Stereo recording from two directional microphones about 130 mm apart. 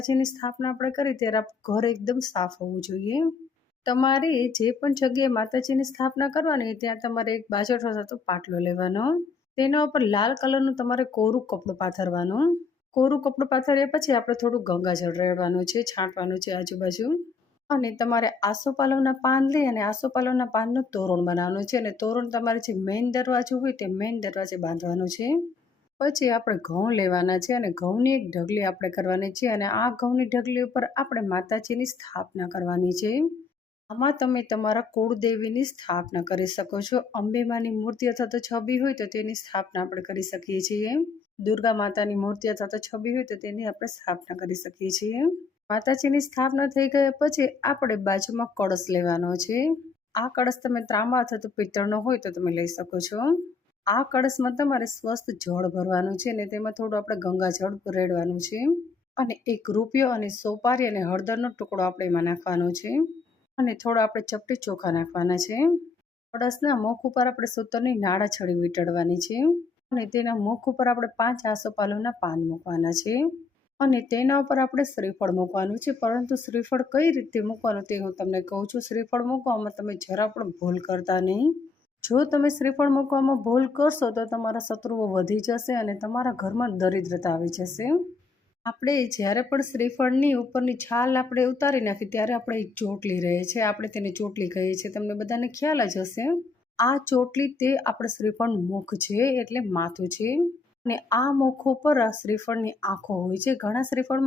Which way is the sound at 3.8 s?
35° left (ahead or behind).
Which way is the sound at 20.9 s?
20° left (ahead or behind).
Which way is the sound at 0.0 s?
35° left (ahead or behind).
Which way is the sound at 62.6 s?
25° left (ahead or behind).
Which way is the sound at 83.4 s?
15° left (ahead or behind).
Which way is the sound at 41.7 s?
30° left (ahead or behind).